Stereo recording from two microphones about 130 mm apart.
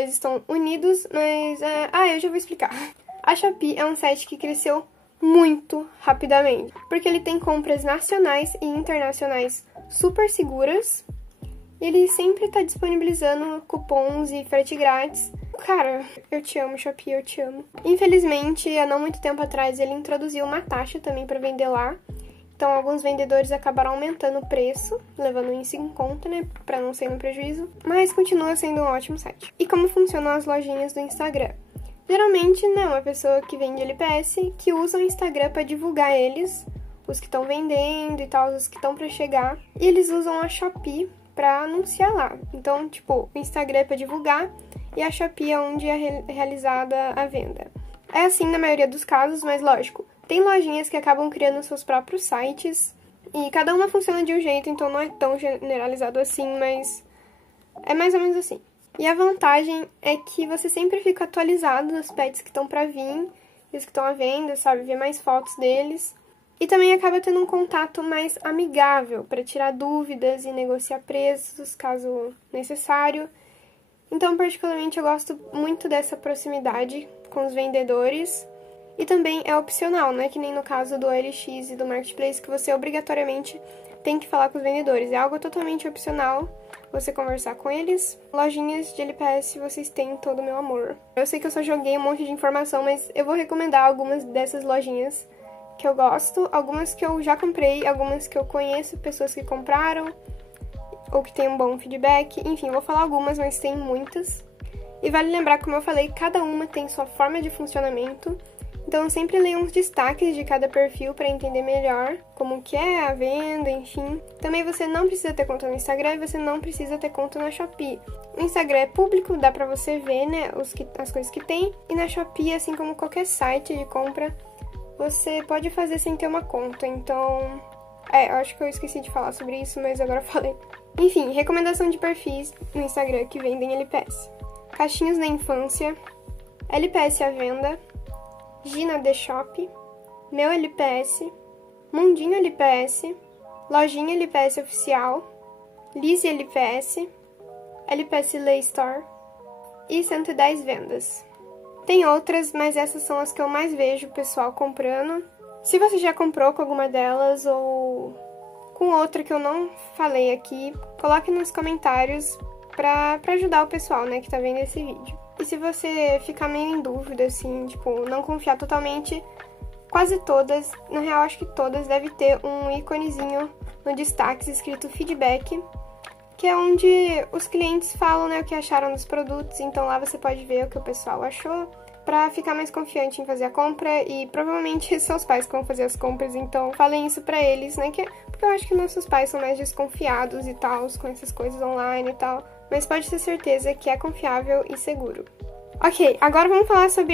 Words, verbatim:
Eles estão unidos, mas... É... Ah, eu já vou explicar. A Shopee é um site que cresceu muito rapidamente, porque ele tem compras nacionais e internacionais super seguras. Ele sempre tá disponibilizando cupons e frete grátis. Cara, eu te amo, Shopee, eu te amo. Infelizmente, há não muito tempo atrás, ele introduziu uma taxa também para vender lá. Então, alguns vendedores acabaram aumentando o preço, levando isso em conta, né, pra não ser no prejuízo. Mas continua sendo um ótimo site. E como funcionam as lojinhas do Instagram? Geralmente, não, uma pessoa que vende L P S, que usa o Instagram para divulgar eles, os que estão vendendo e tal, os que estão para chegar. E eles usam a Shopee para anunciar lá. Então, tipo, o Instagram é para divulgar e a Shopee é onde é re- realizada a venda. É assim na maioria dos casos, mas lógico, tem lojinhas que acabam criando seus próprios sites e cada uma funciona de um jeito, então não é tão generalizado assim, mas é mais ou menos assim. E a vantagem é que você sempre fica atualizado dos pets que estão pra vir, e os que estão à venda, sabe? Ver mais fotos deles. E também acaba tendo um contato mais amigável para tirar dúvidas e negociar preços, caso necessário. Então, particularmente, eu gosto muito dessa proximidade com os vendedores. E também é opcional, não é que nem no caso do O L X e do Marketplace, que você obrigatoriamente tem que falar com os vendedores. É algo totalmente opcional você conversar com eles. Lojinhas de L P S, vocês têm todo o meu amor. Eu sei que eu só joguei um monte de informação, mas eu vou recomendar algumas dessas lojinhas que eu gosto, algumas que eu já comprei, algumas que eu conheço, pessoas que compraram, ou que tem um bom feedback. Enfim, eu vou falar algumas, mas tem muitas. E vale lembrar, como eu falei, cada uma tem sua forma de funcionamento. Então, eu sempre leio uns destaques de cada perfil para entender melhor como que é a venda, enfim. Também você não precisa ter conta no Instagram e você não precisa ter conta na Shopee. O Instagram é público, dá pra você ver, né, os que, as coisas que tem. E na Shopee, assim como qualquer site de compra, você pode fazer sem ter uma conta. Então, é, eu acho que eu esqueci de falar sobre isso, mas agora eu falei. Enfim, recomendação de perfis no Instagram que vendem L P S. Caixinhos da Infância, L P S à Venda, Gina The Shop, Meu L P S, Mundinho L P S, Lojinha L P S Oficial, Lizzie L P S, L P S Lay Store e cento e dez Vendas. Tem outras, mas essas são as que eu mais vejo o pessoal comprando. Se você já comprou com alguma delas ou com outra que eu não falei aqui, coloque nos comentários pra, pra ajudar o pessoal, né, que tá vendo esse vídeo. E se você ficar meio em dúvida, assim, tipo, não confiar totalmente, quase todas, na real acho que todas, deve ter um íconezinho no destaques escrito feedback, que é onde os clientes falam, né, o que acharam dos produtos, então lá você pode ver o que o pessoal achou, pra ficar mais confiante em fazer a compra, e provavelmente seus pais que vão fazer as compras, então falem isso pra eles, né, que, porque eu acho que nossos pais são mais desconfiados e tal, com essas coisas online e tal, mas pode ter certeza que é confiável e seguro. Ok, agora vamos falar sobre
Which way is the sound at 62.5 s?
15° left (ahead or behind).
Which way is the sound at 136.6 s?
10° left (ahead or behind).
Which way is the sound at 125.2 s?
10° left (ahead or behind).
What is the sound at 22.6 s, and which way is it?
A woman's voice, 5° left (ahead or behind).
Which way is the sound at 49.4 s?
15° left (ahead or behind).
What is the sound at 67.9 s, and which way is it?
Speech, 15° left (ahead or behind).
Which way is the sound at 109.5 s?
Centre (ahead or behind).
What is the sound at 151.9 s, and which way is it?
A woman's voice, 5° left (ahead or behind).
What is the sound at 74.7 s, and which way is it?
A woman's voice, 15° left (ahead or behind).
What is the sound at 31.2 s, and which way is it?
A woman's voice, 20° left (ahead or behind).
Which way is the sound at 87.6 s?
Centre (ahead or behind).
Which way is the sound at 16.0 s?
Centre (ahead or behind).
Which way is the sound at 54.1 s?
Centre (ahead or behind).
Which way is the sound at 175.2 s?
5° left (ahead or behind).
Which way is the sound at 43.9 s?
Centre (ahead or behind).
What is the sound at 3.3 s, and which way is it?
Speech, 10° left (ahead or behind).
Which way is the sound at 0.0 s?
Centre (ahead or behind).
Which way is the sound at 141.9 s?
10° left (ahead or behind).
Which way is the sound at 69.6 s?
15° left (ahead or behind).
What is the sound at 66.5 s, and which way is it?
A woman's voice, centre (ahead or behind).